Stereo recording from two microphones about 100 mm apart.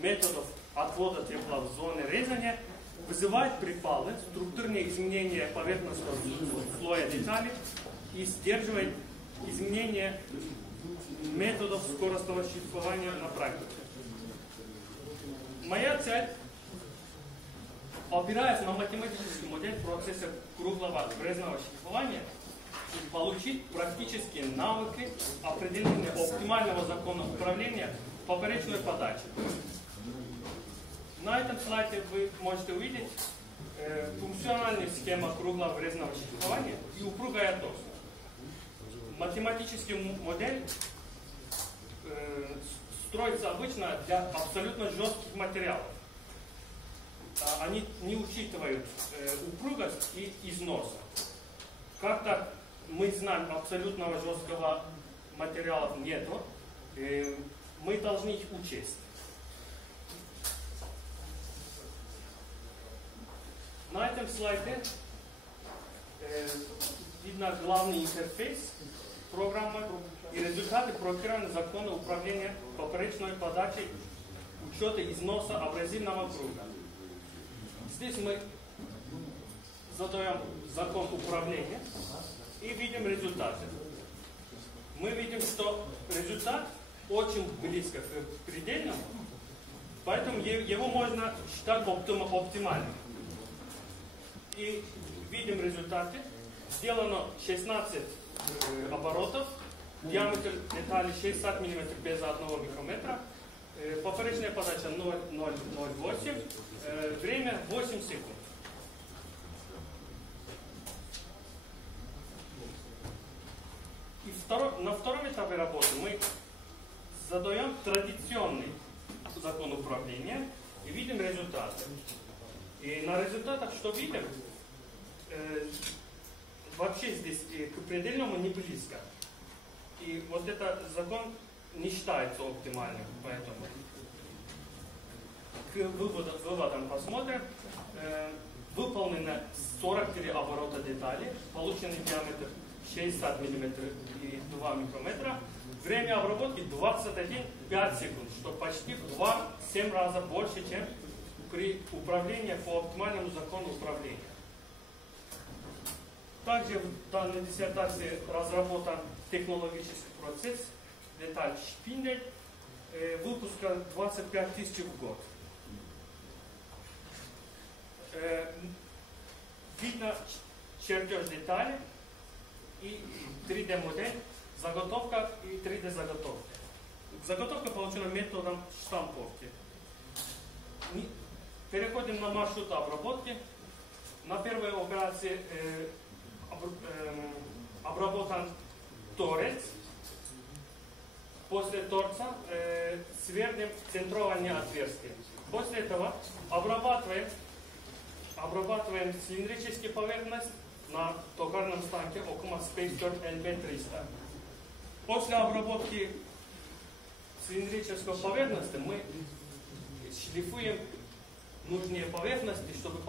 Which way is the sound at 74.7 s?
15° right (ahead or behind).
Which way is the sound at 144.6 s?
15° right (ahead or behind).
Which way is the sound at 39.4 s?
15° right (ahead or behind).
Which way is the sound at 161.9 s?
15° right (ahead or behind).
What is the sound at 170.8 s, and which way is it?
A man's voice, 15° right (ahead or behind).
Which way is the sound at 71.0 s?
15° right (ahead or behind).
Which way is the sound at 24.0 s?
15° right (ahead or behind).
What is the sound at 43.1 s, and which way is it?
Speech, 15° right (ahead or behind).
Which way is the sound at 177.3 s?
15° right (ahead or behind).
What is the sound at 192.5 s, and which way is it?
Speech, 10° right (ahead or behind).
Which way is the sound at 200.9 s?
10° right (ahead or behind).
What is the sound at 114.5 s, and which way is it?
A man's voice, 15° right (ahead or behind).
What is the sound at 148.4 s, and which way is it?
Speech, 15° right (ahead or behind).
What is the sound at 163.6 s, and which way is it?
Speech, 15° right (ahead or behind).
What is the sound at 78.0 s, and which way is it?
A man's voice, 15° right (ahead or behind).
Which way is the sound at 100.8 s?
10° right (ahead or behind).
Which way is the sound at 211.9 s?
10° right (ahead or behind).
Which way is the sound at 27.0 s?
10° right (ahead or behind).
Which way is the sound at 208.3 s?
10° right (ahead or behind).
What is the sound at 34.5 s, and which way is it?
Speech, 15° right (ahead or behind).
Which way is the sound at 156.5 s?
15° right (ahead or behind).